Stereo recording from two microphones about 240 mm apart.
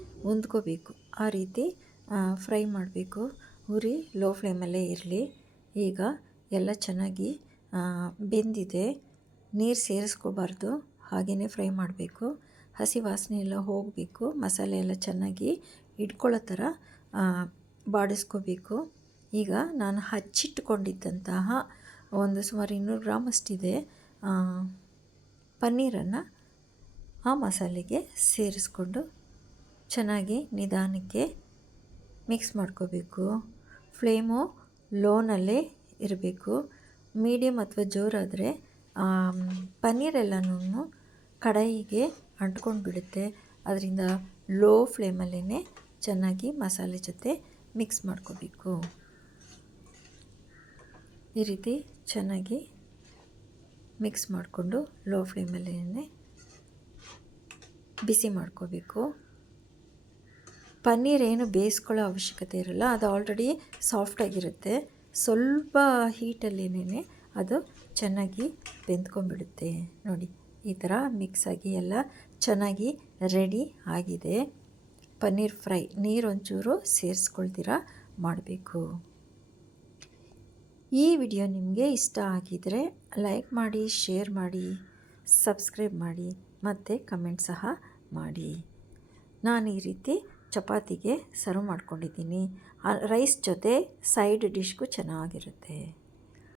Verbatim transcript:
ಹೊಂದ್ಕೋಬೇಕು. ಆ ರೀತಿ ಫ್ರೈ ಮಾಡಬೇಕು. ಉರಿ ಲೋ ಫ್ಲೇಮಲ್ಲೇ ಇರಲಿ. ಈಗ ಎಲ್ಲ ಚೆನ್ನಾಗಿ ಬೆಂದಿದೆ. ನೀರು ಸೇರಿಸ್ಕೋಬಾರ್ದು, ಹಾಗೆಯೇ ಫ್ರೈ ಮಾಡಬೇಕು. ಹಸಿ ವಾಸನೆ ಎಲ್ಲ ಹೋಗಬೇಕು. ಮಸಾಲೆ ಎಲ್ಲ ಚೆನ್ನಾಗಿ ಹಿಡ್ಕೊಳ್ಳೋ ಥರ ಬಾಡಿಸ್ಕೋಬೇಕು. ಈಗ ನಾನು ಹಚ್ಚಿಟ್ಕೊಂಡಿದ್ದಂತಹ ಒಂದು ಸುಮಾರು ಇನ್ನೂರು ಗ್ರಾಮ್ ಅಷ್ಟಿದೆ ಪನ್ನೀರನ್ನು ಆ ಮಸಾಲೆಗೆ ಸೇರಿಸ್ಕೊಂಡು ಚೆನ್ನಾಗಿ ನಿಧಾನಕ್ಕೆ ಮಿಕ್ಸ್ ಮಾಡ್ಕೋಬೇಕು. ಫ್ಲೇಮು ಲೋನಲ್ಲೇ ಇರಬೇಕು. ಮೀಡಿಯಮ್ ಅಥವಾ ಜೋರಾದರೆ ಪನ್ನೀರೆಲ್ಲನೂ ಕಡಾಯಿಗೆ ಅಂಟ್ಕೊಂಡು ಬಿಡುತ್ತೆ. ಅದರಿಂದ ಲೋ ಫ್ಲೇಮಲ್ಲೇ ಚೆನ್ನಾಗಿ ಮಸಾಲೆ ಜೊತೆ ಮಿಕ್ಸ್ ಮಾಡ್ಕೋಬೇಕು. ಈ ರೀತಿ ಚೆನ್ನಾಗಿ ಮಿಕ್ಸ್ ಮಾಡಿಕೊಂಡು ಲೋ ಫ್ಲೇಮಲ್ಲೇ ಬಿಸಿ ಮಾಡ್ಕೋಬೇಕು. ಪನ್ನೀರ್ ಏನು ಬೇಯಿಸ್ಕೊಳ್ಳೋ ಅವಶ್ಯಕತೆ ಇರಲ್ಲ, ಅದು ಆಲ್ರೆಡಿ ಸಾಫ್ಟಾಗಿರುತ್ತೆ. ಸ್ವಲ್ಪ ಹೀಟಲ್ಲೇನೇ ಅದು ಚೆನ್ನಾಗಿ ಬೆಂದ್ಕೊಂಡ್ಬಿಡುತ್ತೆ. ನೋಡಿ, ಈ ಥರ ಮಿಕ್ಸಾಗಿ ಎಲ್ಲ ಚೆನ್ನಾಗಿ ರೆಡಿ ಆಗಿದೆ. ಪನ್ನೀರ್ ಫ್ರೈ ನೀರೊಂಚೂರು ಸೇರಿಸ್ಕೊಳ್ತೀರ ಮಾಡಬೇಕು. ಈ ವಿಡಿಯೋ ನಿಮಗೆ ಇಷ್ಟ ಆಗಿದರೆ ಲೈಕ್ ಮಾಡಿ, ಶೇರ್ ಮಾಡಿ, ಸಬ್ಸ್ಕ್ರೈಬ್ ಮಾಡಿ ಮತ್ತು ಕಮೆಂಟ್ ಸಹ ಮಾಡಿ. ನಾನು ಈ ರೀತಿ ಚಪಾತಿಗೆ ಸರ್ವ್ ಮಾಡ್ಕೊಂಡಿದ್ದೀನಿ. ರೈಸ್ ಜೊತೆ ಸೈಡ್ ಡಿಶ್ಗೂ ಚೆನ್ನಾಗಿರುತ್ತೆ.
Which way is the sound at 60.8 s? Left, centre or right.
Centre.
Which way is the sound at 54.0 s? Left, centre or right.
Centre.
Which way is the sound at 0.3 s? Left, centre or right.
Centre.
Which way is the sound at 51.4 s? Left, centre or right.
Centre.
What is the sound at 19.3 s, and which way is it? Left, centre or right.
Speech, centre.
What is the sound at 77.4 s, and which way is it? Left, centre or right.
A woman's voice, centre.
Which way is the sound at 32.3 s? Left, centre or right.
Centre.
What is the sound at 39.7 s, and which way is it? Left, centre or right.
Speech, centre.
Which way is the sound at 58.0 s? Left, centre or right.
Centre.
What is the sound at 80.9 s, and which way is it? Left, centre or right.
A woman's voice, centre.